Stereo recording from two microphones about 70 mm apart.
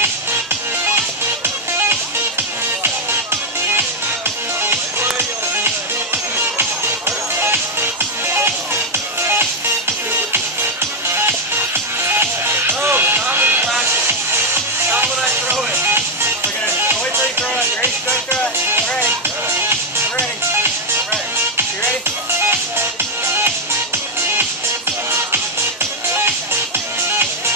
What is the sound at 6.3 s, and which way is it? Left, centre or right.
Music, right.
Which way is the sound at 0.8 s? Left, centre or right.
Right.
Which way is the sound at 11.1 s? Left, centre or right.
Right.